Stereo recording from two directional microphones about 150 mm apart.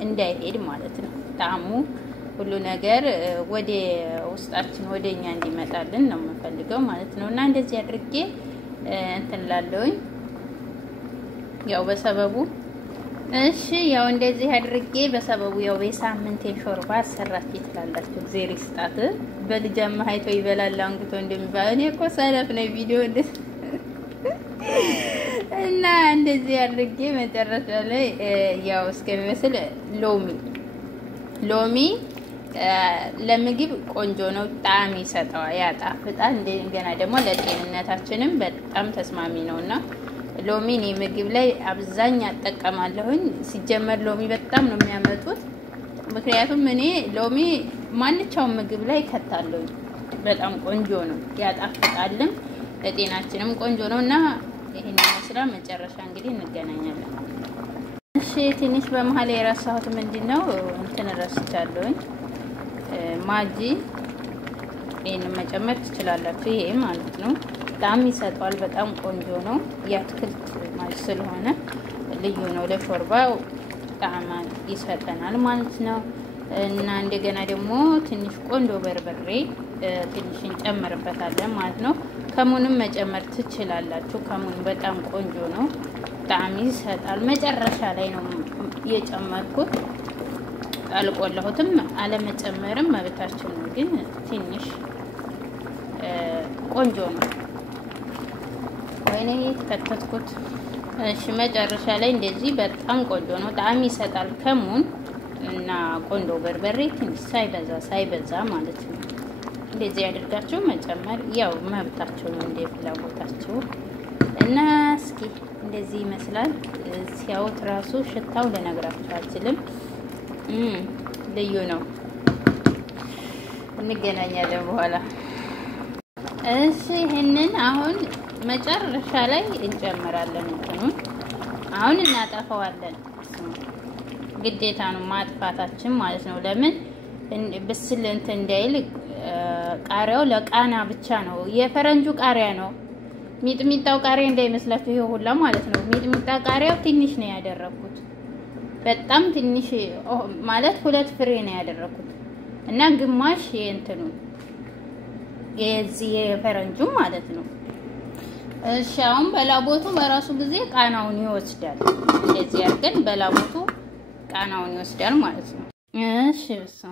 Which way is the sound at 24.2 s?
5° left (ahead or behind).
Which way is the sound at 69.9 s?
5° left (ahead or behind).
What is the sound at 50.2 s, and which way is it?
Speech, 15° left (ahead or behind).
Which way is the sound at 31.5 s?
5° left (ahead or behind).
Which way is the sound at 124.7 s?
5° left (ahead or behind).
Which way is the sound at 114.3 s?
5° left (ahead or behind).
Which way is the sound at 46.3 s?
5° left (ahead or behind).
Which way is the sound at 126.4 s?
15° left (ahead or behind).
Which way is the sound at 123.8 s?
15° left (ahead or behind).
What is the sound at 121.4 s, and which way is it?
A woman's voice, 5° left (ahead or behind).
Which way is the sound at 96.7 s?
10° left (ahead or behind).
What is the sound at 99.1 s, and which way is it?
Speech, 15° left (ahead or behind).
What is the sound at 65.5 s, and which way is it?
Speech, 5° left (ahead or behind).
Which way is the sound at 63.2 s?
Centre (ahead or behind).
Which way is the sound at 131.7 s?
5° left (ahead or behind).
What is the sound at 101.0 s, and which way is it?
A woman's voice, centre (ahead or behind).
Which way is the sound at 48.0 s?
5° left (ahead or behind).